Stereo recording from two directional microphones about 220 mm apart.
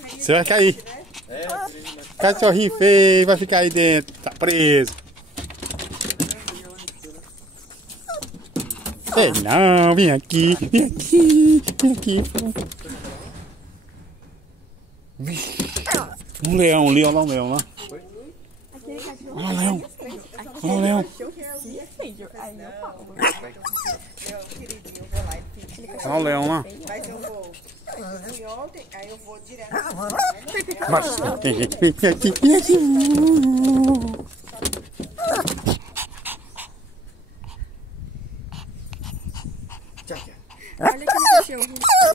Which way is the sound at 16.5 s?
35° right (ahead or behind).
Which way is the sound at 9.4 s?
25° right (ahead or behind).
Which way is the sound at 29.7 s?
40° left (ahead or behind).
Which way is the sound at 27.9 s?
40° left (ahead or behind).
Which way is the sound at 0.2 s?
20° right (ahead or behind).